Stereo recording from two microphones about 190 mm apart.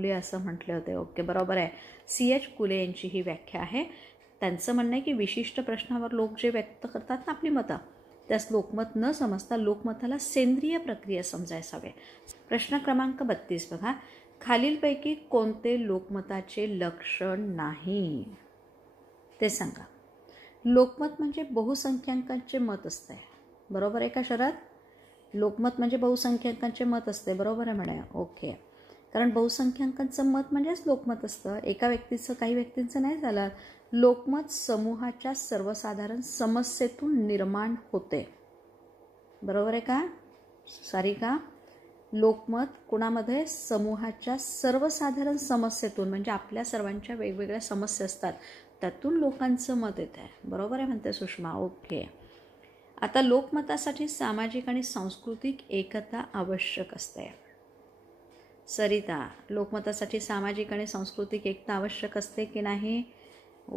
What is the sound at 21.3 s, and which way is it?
A woman's voice, 15° left (ahead or behind).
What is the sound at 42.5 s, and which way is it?
A woman's voice, 20° left (ahead or behind).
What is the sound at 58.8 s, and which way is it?
A woman's voice, 5° left (ahead or behind).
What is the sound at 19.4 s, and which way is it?
A woman's voice, 15° left (ahead or behind).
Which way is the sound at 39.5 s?
20° left (ahead or behind).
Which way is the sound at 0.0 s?
10° left (ahead or behind).